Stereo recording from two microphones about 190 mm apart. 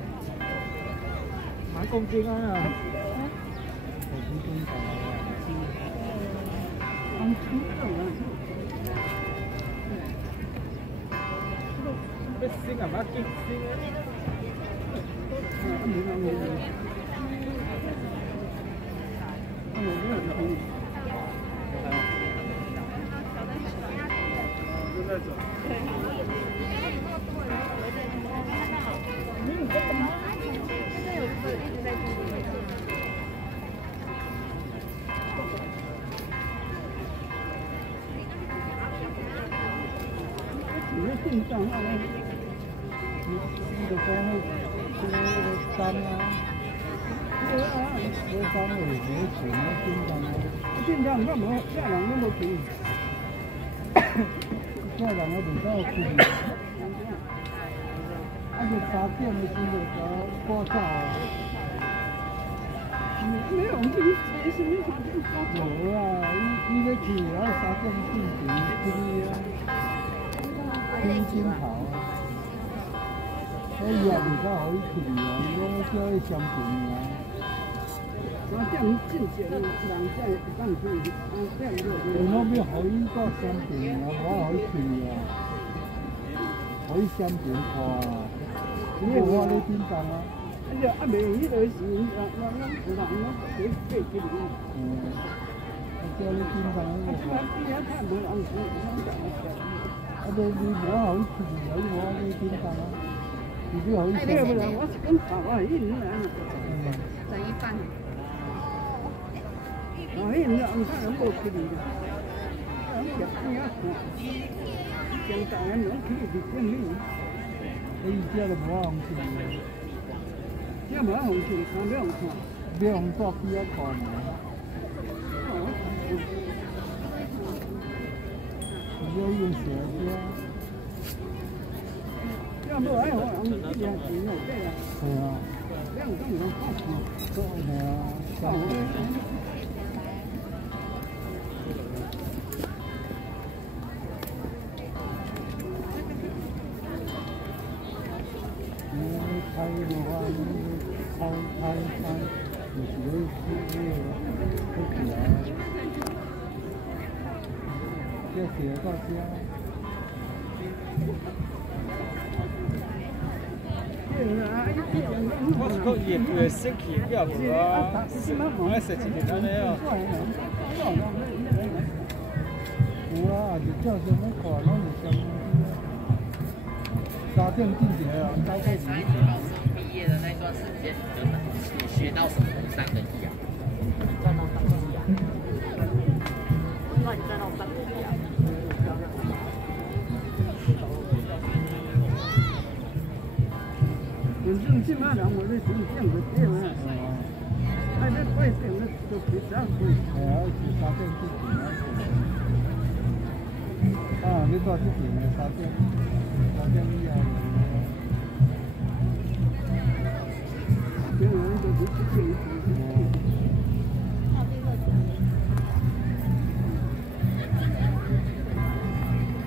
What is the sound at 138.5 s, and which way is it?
Speech, 50° right (ahead or behind).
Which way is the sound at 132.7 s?
45° right (ahead or behind).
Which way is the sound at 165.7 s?
35° left (ahead or behind).